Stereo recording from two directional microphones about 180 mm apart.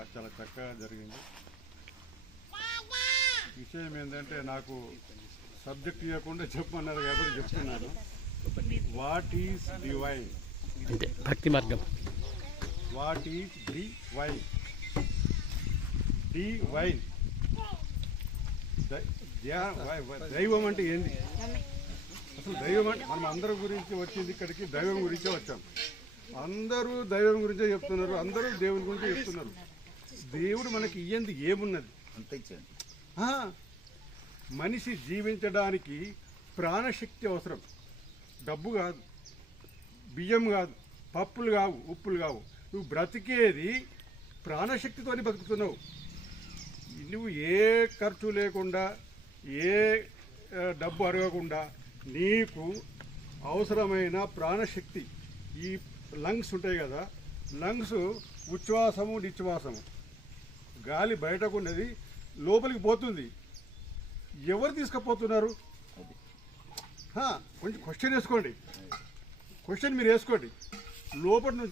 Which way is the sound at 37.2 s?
15° left (ahead or behind).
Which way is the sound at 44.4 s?
15° left (ahead or behind).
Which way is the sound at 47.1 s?
15° left (ahead or behind).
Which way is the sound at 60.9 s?
20° left (ahead or behind).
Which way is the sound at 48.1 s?
15° left (ahead or behind).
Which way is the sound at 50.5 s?
10° left (ahead or behind).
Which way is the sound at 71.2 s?
15° left (ahead or behind).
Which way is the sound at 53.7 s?
10° left (ahead or behind).